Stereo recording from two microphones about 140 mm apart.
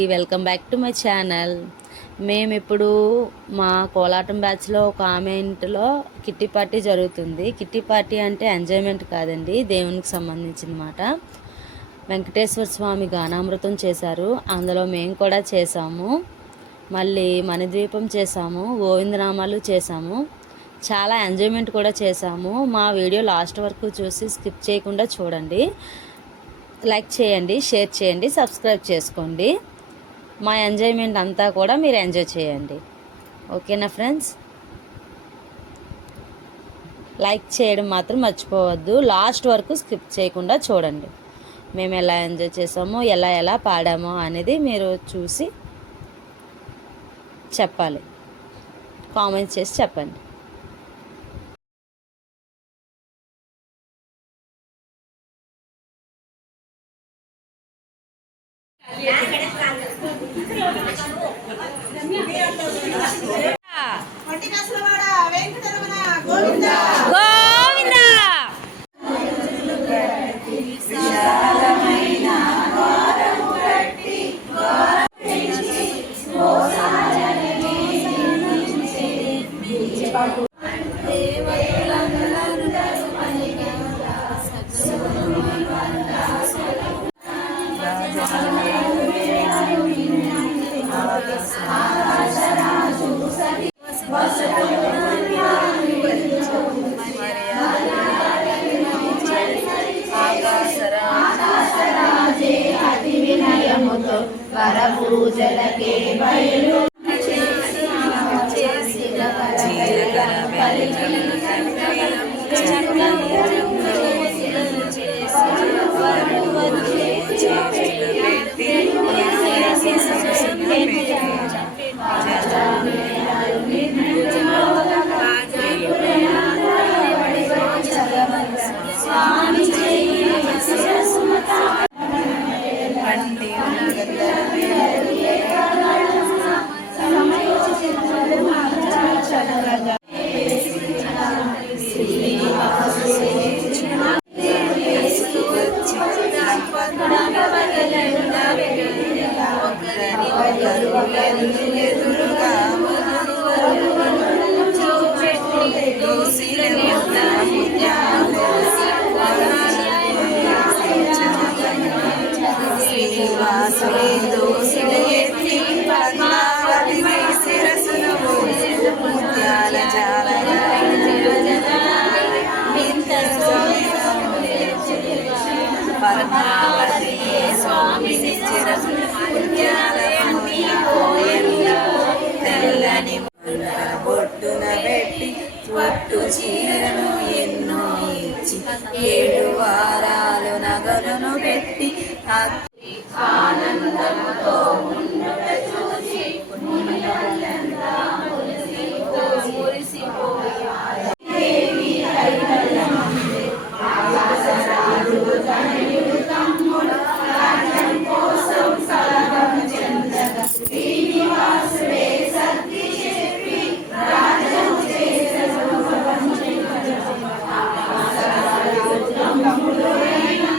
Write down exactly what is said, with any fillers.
Welcome back to my channel. మేము ఇప్పుడు మా కోలాటం బ్యాచ్లో ఒక ఆమె ఇంటిలో కిట్టి పార్టీ జరుగుతుంది. కిట్టి పార్టీ అంటే ఎంజాయ్మెంట్ కాదండి, దేవునికి సంబంధించిన మాట. వెంకటేశ్వర స్వామి గానామృతం చేశారు, అందులో మేము కూడా చేసాము. మళ్ళీ మణిద్వీపం చేసాము, గోవిందనామాలు చేసాము, చాలా ఎంజాయ్మెంట్ కూడా చేసాము. మా వీడియో లాస్ట్ వరకు చూసి స్కిప్ చేయకుండా చూడండి. లైక్ చేయండి, షేర్ చేయండి, సబ్స్క్రైబ్ చేసుకోండి. మా ఎంజాయ్మెంట్ అంతా కూడా మీరు ఎంజాయ్ చేయండి. ఓకేనా ఫ్రెండ్స్? లైక్ చేయడం మాత్రం మర్చిపోవద్దు. లాస్ట్ వరకు స్కిప్ చేయకుండా చూడండి. మేము ఎలా ఎంజాయ్ చేసామో, ఎలా ఎలా పాడామో అనేది మీరు చూసి చెప్పాలి, కామెంట్స్ చేసి చెప్పండి. వరపూజలకే బయలు తెల్లని బొట్టున పెట్టి పొట్టు చీరను ఎన్నో ఇచ్చి ఏడు వారాలు నగలను పెట్టి ఆనందముతో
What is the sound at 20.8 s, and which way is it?
Speech, 60° right (ahead or behind).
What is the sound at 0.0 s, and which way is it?
Speech, 65° right (ahead or behind).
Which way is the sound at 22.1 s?
55° right (ahead or behind).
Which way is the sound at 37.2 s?
55° right (ahead or behind).